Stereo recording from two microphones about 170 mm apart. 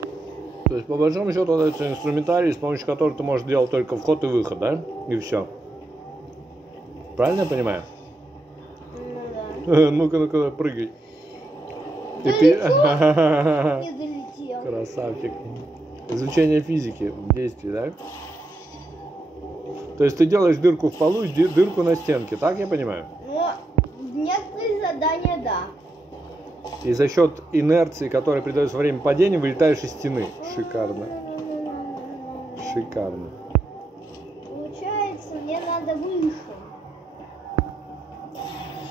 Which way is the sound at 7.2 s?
15° right (ahead or behind).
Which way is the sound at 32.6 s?
20° right (ahead or behind).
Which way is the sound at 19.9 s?
20° right (ahead or behind).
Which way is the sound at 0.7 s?
20° right (ahead or behind).